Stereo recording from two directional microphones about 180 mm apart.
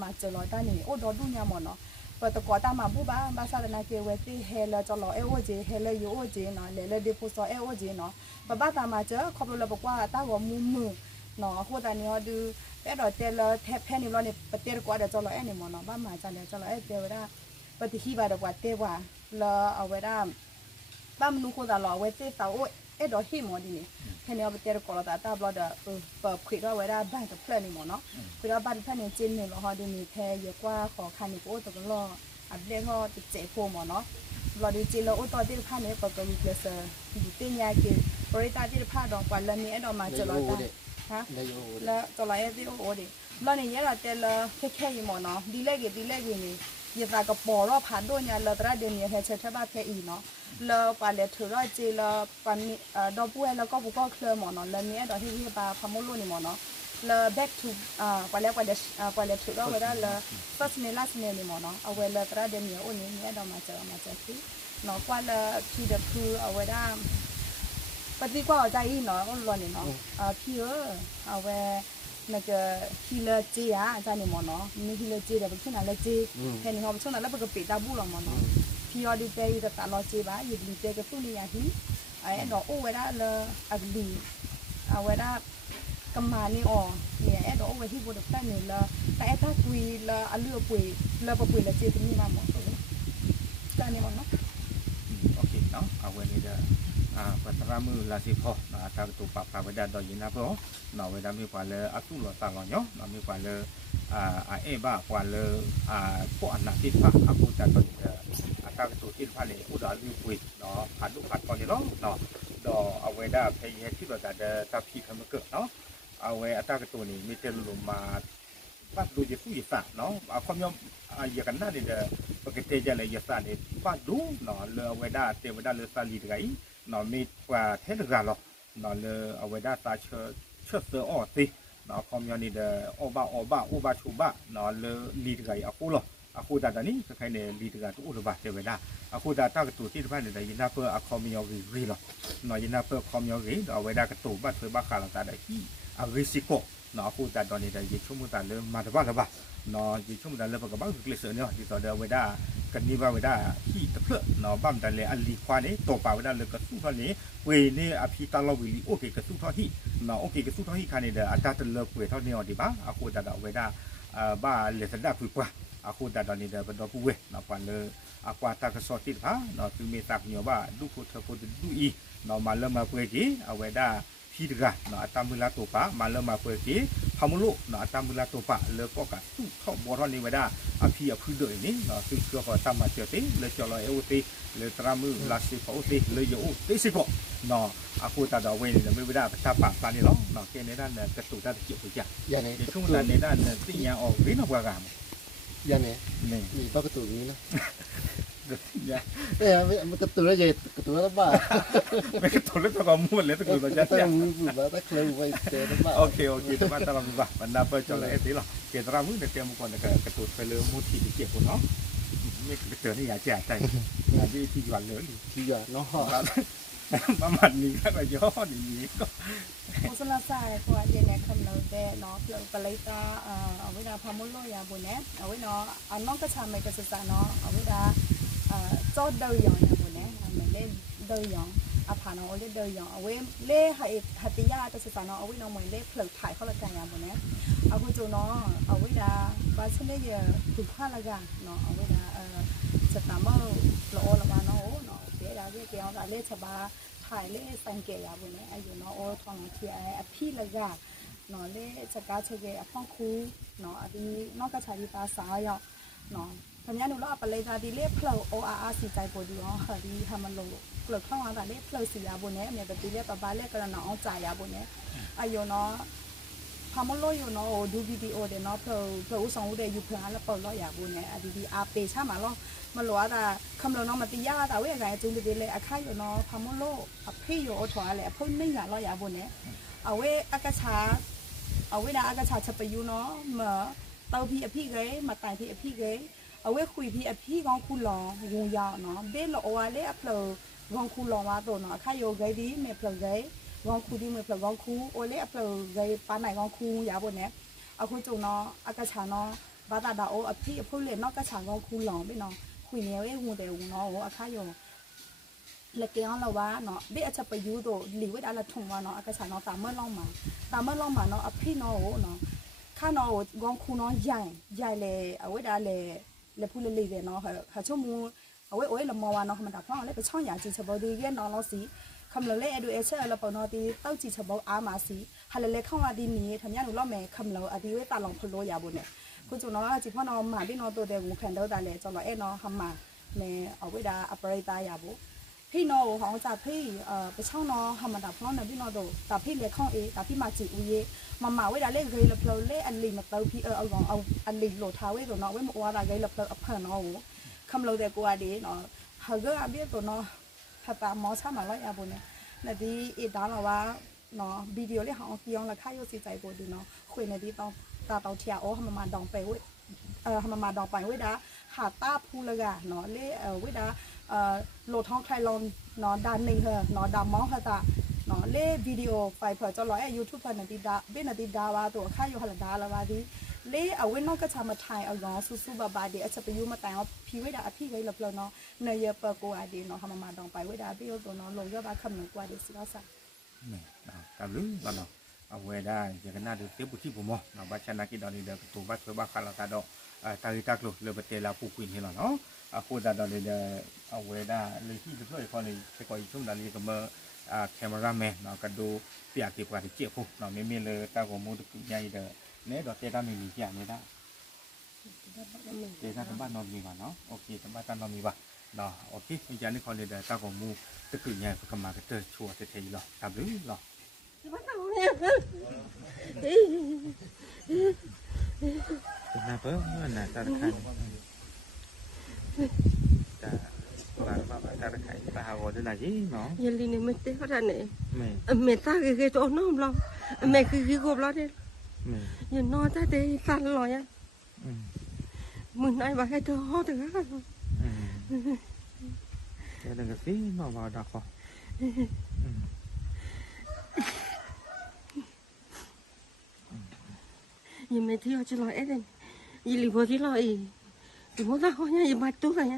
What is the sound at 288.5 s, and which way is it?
Speech, 10° right (ahead or behind).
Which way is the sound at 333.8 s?
25° right (ahead or behind).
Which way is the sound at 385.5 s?
10° right (ahead or behind).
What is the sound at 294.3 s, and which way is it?
Speech, 10° right (ahead or behind).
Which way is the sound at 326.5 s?
10° right (ahead or behind).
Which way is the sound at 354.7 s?
20° right (ahead or behind).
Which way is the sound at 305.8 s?
25° right (ahead or behind).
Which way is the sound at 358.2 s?
20° right (ahead or behind).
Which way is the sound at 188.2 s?
Centre (ahead or behind).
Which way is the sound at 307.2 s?
10° right (ahead or behind).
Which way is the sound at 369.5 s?
20° right (ahead or behind).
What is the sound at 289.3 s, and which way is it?
Speech, 25° right (ahead or behind).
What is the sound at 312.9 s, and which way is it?
Speech, 20° right (ahead or behind).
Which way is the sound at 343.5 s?
25° right (ahead or behind).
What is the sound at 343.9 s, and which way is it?
Speech, 10° right (ahead or behind).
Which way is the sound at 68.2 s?
15° right (ahead or behind).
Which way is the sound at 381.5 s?
15° right (ahead or behind).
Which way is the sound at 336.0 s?
20° right (ahead or behind).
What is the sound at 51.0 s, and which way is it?
Speech, 20° right (ahead or behind).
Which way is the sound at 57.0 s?
20° right (ahead or behind).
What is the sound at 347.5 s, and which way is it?
Speech, 25° right (ahead or behind).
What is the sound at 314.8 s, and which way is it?
Speech, 15° right (ahead or behind).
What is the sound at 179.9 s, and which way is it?
Speech, 10° right (ahead or behind).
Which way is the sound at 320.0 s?
25° right (ahead or behind).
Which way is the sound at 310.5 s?
15° right (ahead or behind).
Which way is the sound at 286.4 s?
25° right (ahead or behind).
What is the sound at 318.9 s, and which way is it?
Speech, 15° right (ahead or behind).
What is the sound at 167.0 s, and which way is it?
Speech, 5° right (ahead or behind).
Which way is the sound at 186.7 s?
10° right (ahead or behind).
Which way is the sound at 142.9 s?
5° right (ahead or behind).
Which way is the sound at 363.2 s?
25° right (ahead or behind).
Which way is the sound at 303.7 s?
15° right (ahead or behind).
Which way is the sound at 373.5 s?
25° right (ahead or behind).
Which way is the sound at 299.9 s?
10° right (ahead or behind).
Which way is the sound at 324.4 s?
20° right (ahead or behind).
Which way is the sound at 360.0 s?
20° right (ahead or behind).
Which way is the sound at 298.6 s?
25° right (ahead or behind).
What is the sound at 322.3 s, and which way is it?
Speech, 25° right (ahead or behind).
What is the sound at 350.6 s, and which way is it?
Speech, 20° right (ahead or behind).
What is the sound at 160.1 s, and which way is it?
Speech, 10° right (ahead or behind).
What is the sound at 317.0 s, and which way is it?
Speech, 15° right (ahead or behind).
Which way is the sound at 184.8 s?
5° right (ahead or behind).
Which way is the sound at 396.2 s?
5° right (ahead or behind).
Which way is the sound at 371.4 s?
10° right (ahead or behind).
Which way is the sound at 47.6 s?
15° right (ahead or behind).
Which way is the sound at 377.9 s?
15° right (ahead or behind).